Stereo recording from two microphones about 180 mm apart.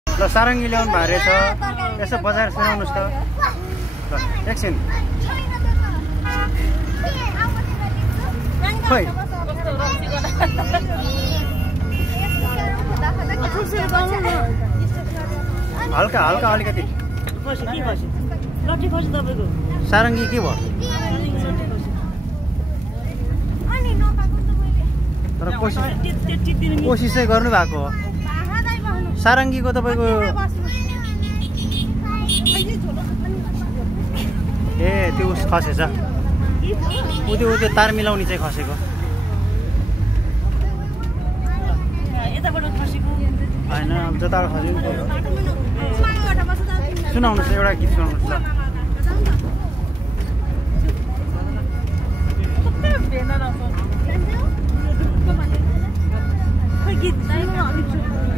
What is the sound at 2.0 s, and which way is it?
Speech, 20° left (ahead or behind).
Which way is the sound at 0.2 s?
10° left (ahead or behind).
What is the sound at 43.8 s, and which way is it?
Vehicle, 10° left (ahead or behind).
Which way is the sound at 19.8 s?
Centre (ahead or behind).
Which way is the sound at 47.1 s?
10° left (ahead or behind).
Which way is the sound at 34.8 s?
Centre (ahead or behind).